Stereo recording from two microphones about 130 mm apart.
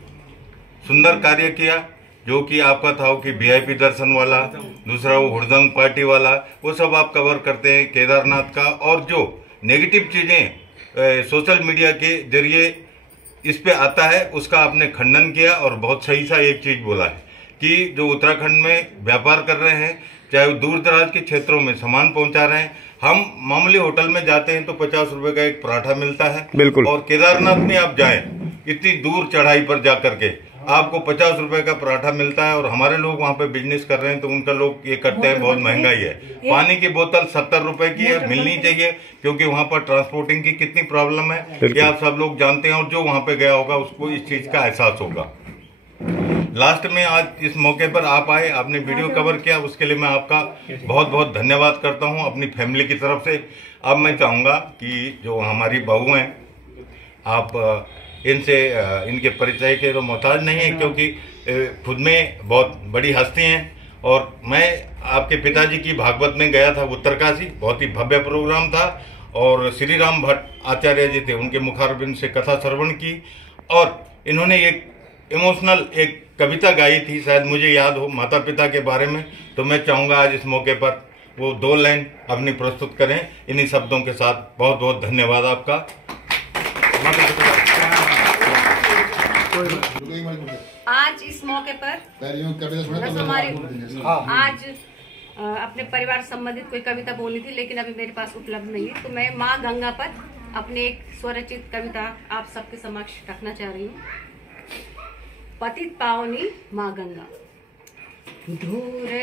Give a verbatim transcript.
सुंदर कार्य किया, जो कि आपका था कि वीआईपी दर्शन वाला, दूसरा वो हुड़दंग पार्टी वाला, वो सब आप कवर करते हैं केदारनाथ का। और जो नेगेटिव चीज़ें सोशल मीडिया के जरिए इस पे आता है उसका आपने खंडन किया और बहुत सही सा एक चीज़ बोला है कि जो उत्तराखंड में व्यापार कर रहे हैं, चाहे वो दूर दराज के क्षेत्रों में सामान पहुंचा रहे हैं, हम मामूली होटल में जाते हैं तो पचास रुपए का एक पराठा मिलता है, बिल्कुल। और केदारनाथ में आप जाएं, इतनी दूर चढ़ाई पर जा करके आपको पचास रुपए का पराठा मिलता है। और हमारे लोग वहाँ पे बिजनेस कर रहे हैं तो उनका लोग ये करते हैं, बहुत महंगाई है। पानी की बोतल सत्तर रुपए की है, मिलनी चाहिए, क्योंकि वहाँ पर ट्रांसपोर्टिंग की कितनी प्रॉब्लम है ये आप सब लोग जानते हैं, और जो वहाँ पे गया होगा उसको इस चीज का एहसास होगा। लास्ट में आज इस मौके पर आप आए, आपने वीडियो कवर किया, उसके लिए मैं आपका बहुत बहुत धन्यवाद करता हूं अपनी फैमिली की तरफ से। अब मैं चाहूँगा कि जो हमारी बहू हैं, आप इनसे इनके परिचय के तो मोहताज नहीं है, क्योंकि खुद में बहुत बड़ी हस्ती हैं। और मैं आपके पिताजी की भागवत में गया था उत्तरकाशी, बहुत ही भव्य प्रोग्राम था, और श्री राम भट्ट आचार्य जी थे, उनके मुखारबिंद से कथा श्रवण की, और इन्होंने एक इमोशनल एक कविता गाई थी, शायद मुझे याद हो, माता पिता के बारे में। तो मैं चाहूँगा आज इस मौके पर वो दो लाइन अपनी प्रस्तुत करें इन्हीं शब्दों के साथ। बहुत बहुत धन्यवाद आपका। आज इस मौके पर हमारे आज अपने परिवार संबंधित कोई कविता बोलनी थी, लेकिन अभी मेरे पास उपलब्ध नहीं है, तो मैं माँ गंगा पर अपने एक स्वरचित कविता आप सबके समक्ष रखना चाह रही हूँ। पतित पावनी माँ गंगा।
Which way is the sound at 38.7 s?
25° left (ahead or behind).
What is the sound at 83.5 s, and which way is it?
Speech, 55° left (ahead or behind).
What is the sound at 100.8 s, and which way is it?
A woman's voice, 15° left (ahead or behind).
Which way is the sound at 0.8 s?
25° left (ahead or behind).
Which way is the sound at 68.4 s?
50° left (ahead or behind).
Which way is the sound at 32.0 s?
10° right (ahead or behind).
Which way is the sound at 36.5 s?
20° left (ahead or behind).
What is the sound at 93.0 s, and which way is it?
A woman's voice, 10° left (ahead or behind).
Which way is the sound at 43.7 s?
25° left (ahead or behind).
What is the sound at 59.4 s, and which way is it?
A man's voice, 30° left (ahead or behind).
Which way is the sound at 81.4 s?
45° left (ahead or behind).